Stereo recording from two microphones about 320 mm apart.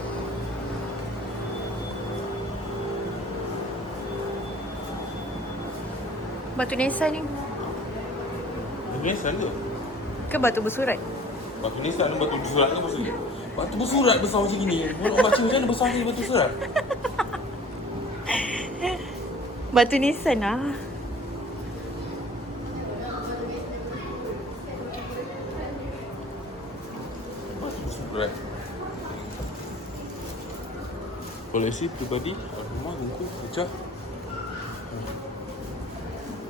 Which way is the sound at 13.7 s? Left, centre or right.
Centre.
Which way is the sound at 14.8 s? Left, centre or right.
Centre.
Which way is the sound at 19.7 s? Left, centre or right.
Centre.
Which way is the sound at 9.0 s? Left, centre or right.
Left.